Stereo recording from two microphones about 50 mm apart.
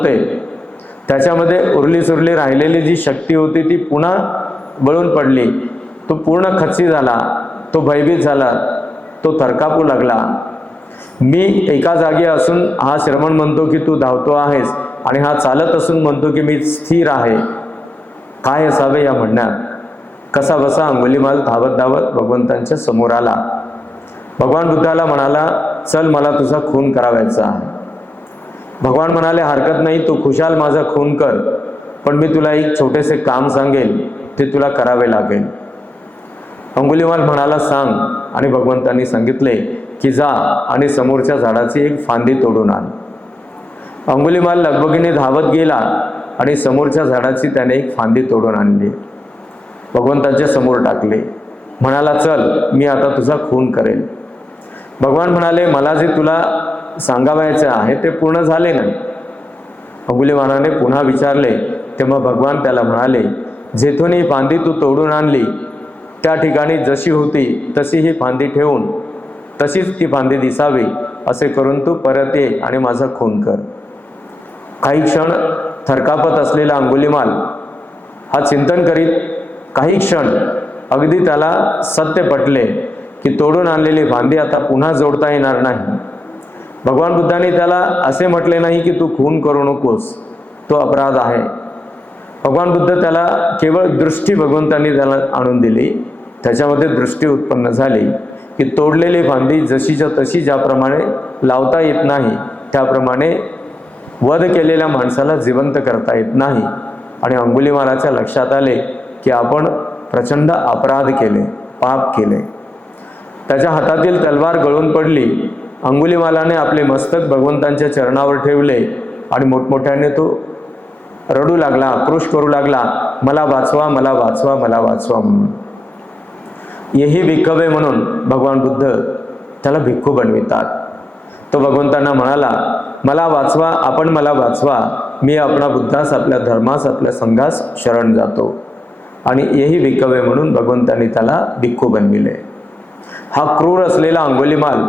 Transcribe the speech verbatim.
त्याच्यामध्ये उरली सुरली राहिलेली जी शक्ती होती ती पुन्हा बळून पडली, तो पूर्ण खच्ची झाला, तो भयभीत झाला, तो थरकापू लागला। मी एका जागी असून हा श्रमण म्हणतो की तू धावतो आहेस आणि हा चालत असून म्हणतो की मी स्थिर आहे, काय असावे या म्हणण्यात? कसा बसा अंगुलीमाल धावत धावत भगवंतांच्या समोर आला। भगवान बुद्धाला म्हणाला, चल मला तुझा खून करावायचा आहे। भगवान म्हणाले, हरकत नाही, तू खुशाल माझा खून कर, पण मी तुला एक छोटेसे काम सांगेल, ते तुला करावे लागेल। अंगुलीमाल म्हणाला, सांग। आणि भगवंतांनी सांगितले की जा आणि समोरच्या झाडाची एक फांदी तोडून आण। अंगुलीमाल लगबगीने धावत गेला आणि समोरच्या झाडाची त्याने एक फांदी तोडून आणली, भगवंतांच्या समोर टाकले, म्हणाला, चल मी आता तुझा खून करेल। भगवान म्हणाले, मला जे तुला सांगावायचे आहे ते पूर्ण झाले नाही। अंगुलीमालाने पुन्हा विचारले, तेव्हा भगवान त्याला म्हणाले, जेथून ही फांदी तू तोडून आणली त्या ठिकाणी जशी होती तशी ही फांदी ठेवून तशीच ती फांदी दिसावी असे करून तू परत ये आणि माझा खून कर। काही क्षण थरकापत असलेला अंगुलीमाल हा चिंतन करीत काही क्षण अगदी त्याला सत्य पटले की तोडून आणलेली फांदी आता पुन्हा जोडता येणार नाही। भगवान बुद्धांनी त्याला असे म्हटले नाही की तू खून करू नकोस, तो अपराध आहे। भगवान बुद्ध त्याला केवळ दृष्टी भगवंतांनी त्याला आणून दिली, त्याच्यामध्ये दृष्टी उत्पन्न झाली की तोडलेली फांदी जशीच्या तशी ज्याप्रमाणे लावता येत नाही त्याप्रमाणे वध केलेल्या माणसाला जिवंत करता येत नाही। आणि अंगुलीमालाच्या लक्षात आले की आपण प्रचंड अपराध केले, पाप केले। त्याच्या हातातील तलवार गळून पडली। अंगुलीमालाने आपले मस्तक भगवंतांच्या चरणावर ठेवले आणि मोठमोठ्याने तो रडू लागला, आक्रोश करू लागला, मला वाचवा, मला वाचवा, मला वाचवा म्हणून। यही भिक्खवे म्हणून भगवान बुद्ध त्याला भिक्खू बनवितात। तो भगवंतांना म्हणाला, मला वाचवा, आपण मला वाचवा, मी आपला बुद्धास, आपल्या धर्मास, आपल्या संघास शरण जातो। आणि यही भिक्खवे म्हणून भगवंतांनी त्याला भिक्खू बनविले। हा क्रूर असलेला अंगुलीमाल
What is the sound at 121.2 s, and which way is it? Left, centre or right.
A man's voice, left.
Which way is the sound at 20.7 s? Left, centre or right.
Left.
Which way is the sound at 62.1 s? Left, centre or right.
Left.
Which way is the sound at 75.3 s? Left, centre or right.
Left.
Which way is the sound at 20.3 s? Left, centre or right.
Left.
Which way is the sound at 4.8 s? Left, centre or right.
Left.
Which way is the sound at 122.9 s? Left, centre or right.
Left.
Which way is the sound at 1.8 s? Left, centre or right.
Left.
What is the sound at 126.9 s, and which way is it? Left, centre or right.
A man's voice, left.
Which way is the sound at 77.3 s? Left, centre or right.
Left.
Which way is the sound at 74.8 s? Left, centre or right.
Left.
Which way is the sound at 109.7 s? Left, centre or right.
Left.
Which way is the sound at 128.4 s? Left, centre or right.
Left.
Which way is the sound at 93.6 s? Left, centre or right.
Left.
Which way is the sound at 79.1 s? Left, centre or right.
Left.